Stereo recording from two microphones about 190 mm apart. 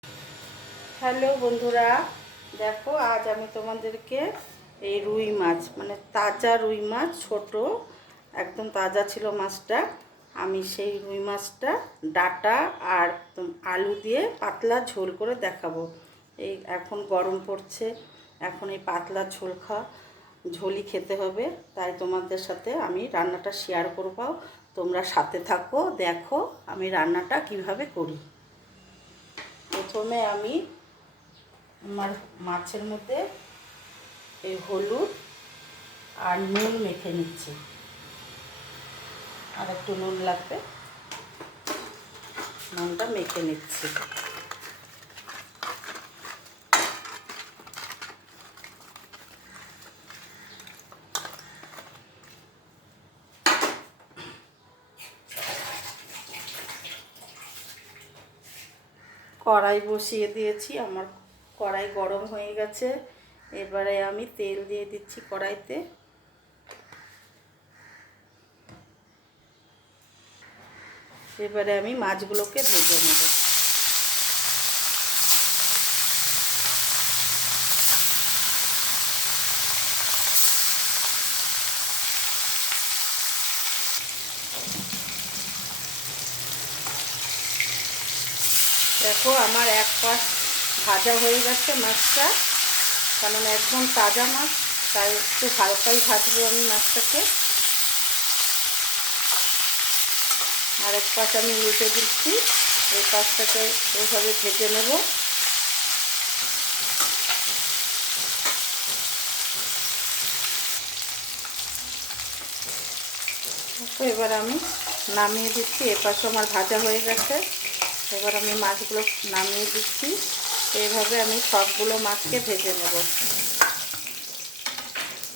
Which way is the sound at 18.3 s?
10° left (ahead or behind).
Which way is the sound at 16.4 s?
10° left (ahead or behind).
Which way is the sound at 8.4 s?
10° left (ahead or behind).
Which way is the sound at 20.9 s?
15° left (ahead or behind).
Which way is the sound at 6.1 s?
15° left (ahead or behind).